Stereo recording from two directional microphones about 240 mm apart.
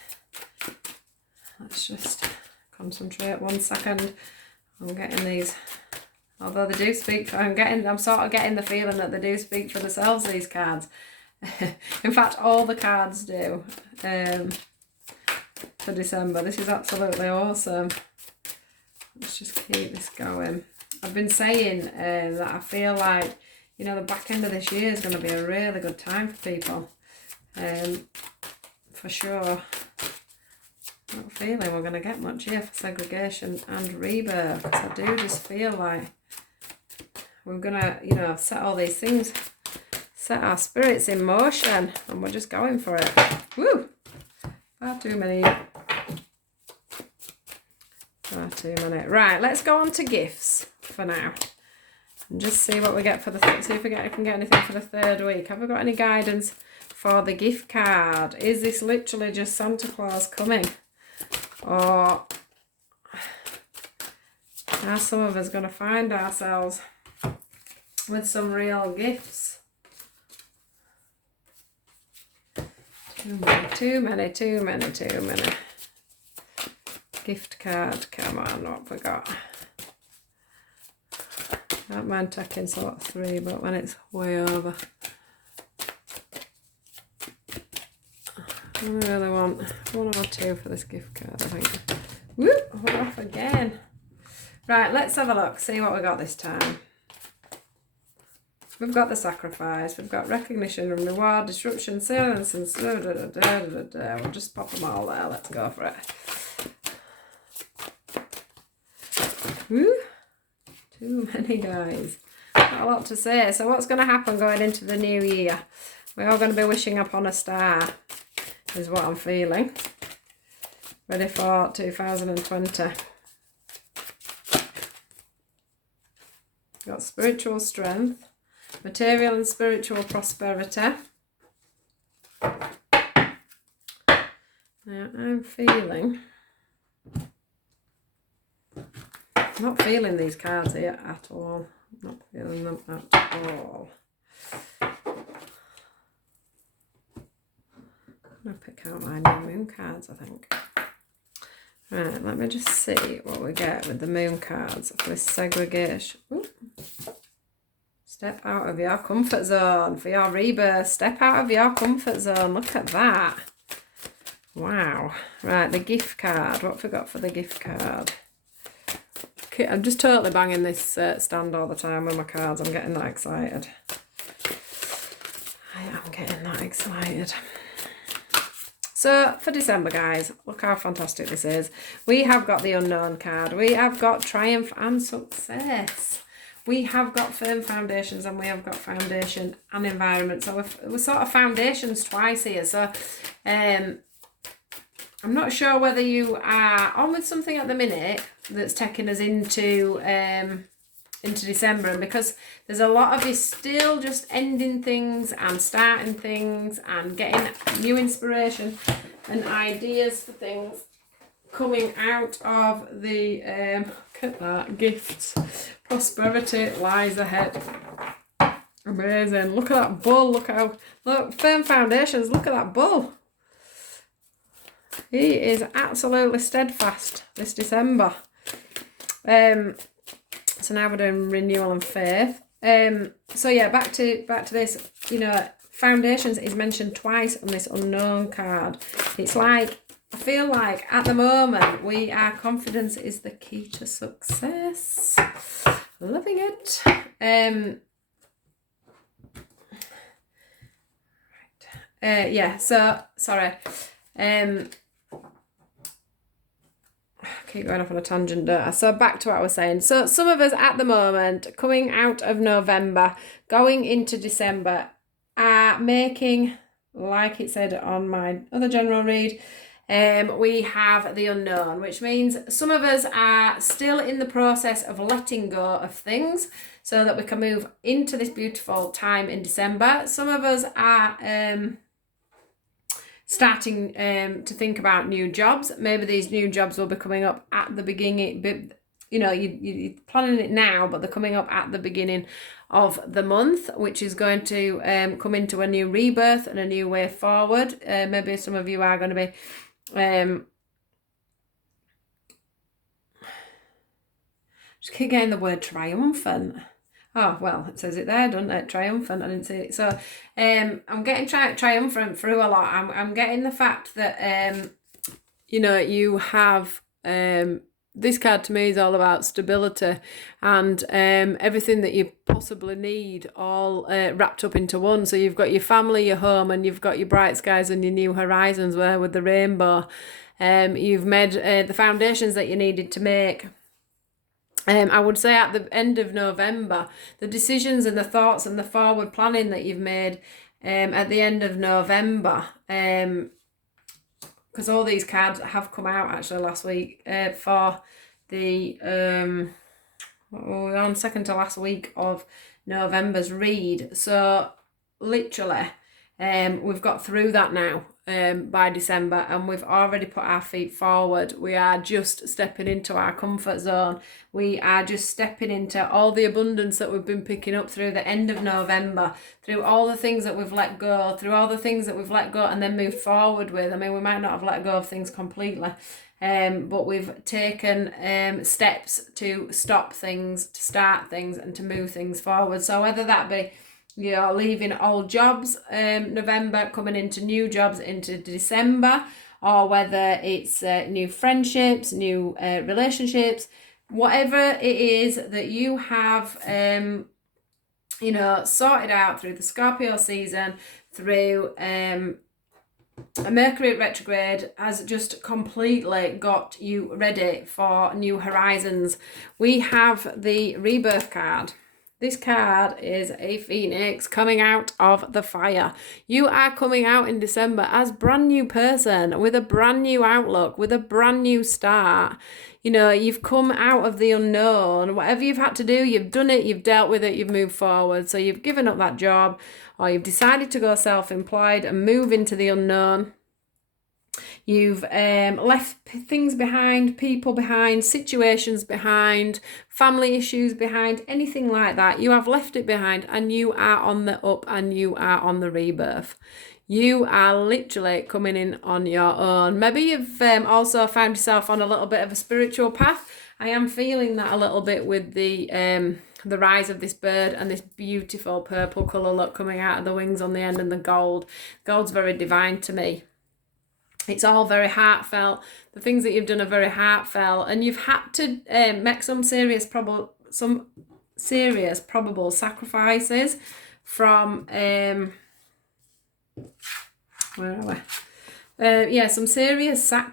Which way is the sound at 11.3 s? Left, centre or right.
Left.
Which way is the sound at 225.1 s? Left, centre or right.
Left.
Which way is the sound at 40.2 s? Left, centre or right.
Left.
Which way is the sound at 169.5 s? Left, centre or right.
Left.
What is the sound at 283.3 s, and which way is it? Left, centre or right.
Speech, left.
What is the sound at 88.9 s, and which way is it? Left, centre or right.
Speech, left.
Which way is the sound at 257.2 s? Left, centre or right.
Left.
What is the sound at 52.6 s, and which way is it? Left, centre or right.
Speech, left.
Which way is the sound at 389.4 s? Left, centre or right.
Left.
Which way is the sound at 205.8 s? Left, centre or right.
Left.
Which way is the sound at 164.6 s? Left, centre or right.
Left.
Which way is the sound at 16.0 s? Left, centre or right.
Left.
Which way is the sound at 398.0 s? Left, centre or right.
Left.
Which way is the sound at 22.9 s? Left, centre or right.
Left.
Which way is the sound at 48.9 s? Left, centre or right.
Left.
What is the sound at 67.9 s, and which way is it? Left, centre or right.
Speech, left.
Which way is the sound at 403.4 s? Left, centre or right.
Left.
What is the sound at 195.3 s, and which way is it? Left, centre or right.
Speech, left.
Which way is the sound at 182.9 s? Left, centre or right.
Left.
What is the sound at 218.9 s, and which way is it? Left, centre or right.
Speech, left.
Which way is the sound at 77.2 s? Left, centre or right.
Left.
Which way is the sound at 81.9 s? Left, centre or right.
Left.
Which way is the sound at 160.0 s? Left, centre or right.
Left.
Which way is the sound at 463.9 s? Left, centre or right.
Left.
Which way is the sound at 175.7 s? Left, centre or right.
Left.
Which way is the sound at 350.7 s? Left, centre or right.
Left.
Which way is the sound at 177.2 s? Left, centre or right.
Left.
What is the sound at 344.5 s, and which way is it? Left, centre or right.
Speech, left.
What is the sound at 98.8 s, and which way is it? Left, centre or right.
Speech, left.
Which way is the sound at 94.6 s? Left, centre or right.
Left.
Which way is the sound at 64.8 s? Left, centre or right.
Left.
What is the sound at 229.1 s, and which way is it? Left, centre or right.
Speech, left.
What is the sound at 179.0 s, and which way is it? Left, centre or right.
Speech, left.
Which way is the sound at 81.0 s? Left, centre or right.
Centre.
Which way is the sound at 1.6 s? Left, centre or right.
Left.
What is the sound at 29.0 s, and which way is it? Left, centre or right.
Speech, left.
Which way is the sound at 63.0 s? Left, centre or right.
Left.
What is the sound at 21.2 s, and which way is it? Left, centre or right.
Speech, left.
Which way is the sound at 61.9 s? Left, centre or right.
Left.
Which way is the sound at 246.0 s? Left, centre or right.
Left.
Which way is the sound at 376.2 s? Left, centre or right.
Left.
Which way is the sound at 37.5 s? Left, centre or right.
Left.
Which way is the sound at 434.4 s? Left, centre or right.
Left.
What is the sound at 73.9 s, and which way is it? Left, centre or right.
Speech, left.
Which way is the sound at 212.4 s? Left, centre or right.
Left.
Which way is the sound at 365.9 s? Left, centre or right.
Left.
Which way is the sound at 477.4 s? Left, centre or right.
Left.